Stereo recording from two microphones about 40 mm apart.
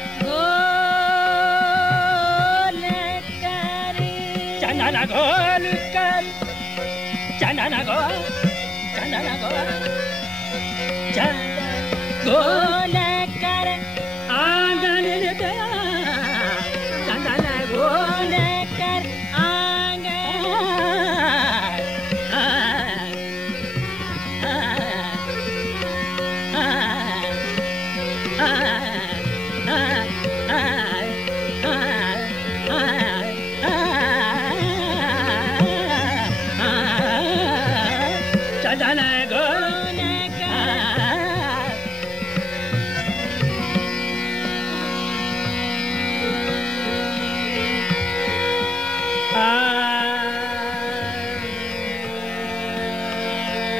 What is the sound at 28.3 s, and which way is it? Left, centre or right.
Music, left.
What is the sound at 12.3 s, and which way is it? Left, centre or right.
Music, left.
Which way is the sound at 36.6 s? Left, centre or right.
Left.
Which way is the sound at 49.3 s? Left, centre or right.
Left.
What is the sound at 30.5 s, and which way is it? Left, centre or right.
Carnatic music, left.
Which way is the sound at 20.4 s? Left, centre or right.
Left.